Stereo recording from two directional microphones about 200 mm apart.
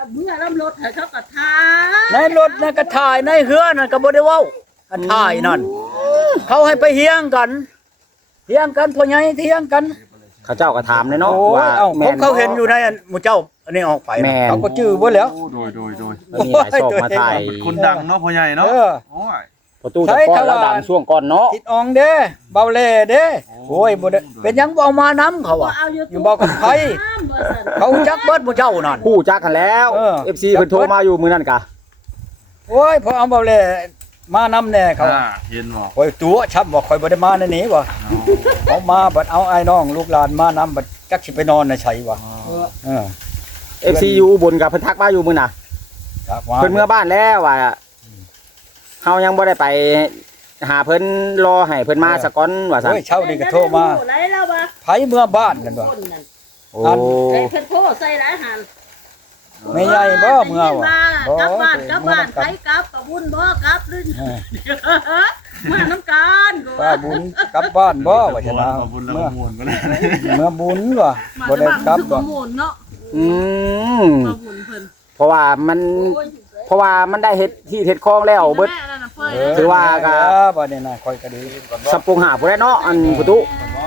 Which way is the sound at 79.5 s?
15° right (ahead or behind).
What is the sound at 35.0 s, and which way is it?
Speech, 50° right (ahead or behind).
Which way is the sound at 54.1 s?
65° left (ahead or behind).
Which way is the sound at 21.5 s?
Centre (ahead or behind).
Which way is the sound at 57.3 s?
65° left (ahead or behind).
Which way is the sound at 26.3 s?
15° right (ahead or behind).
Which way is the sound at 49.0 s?
15° right (ahead or behind).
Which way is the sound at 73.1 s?
20° right (ahead or behind).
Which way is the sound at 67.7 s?
Centre (ahead or behind).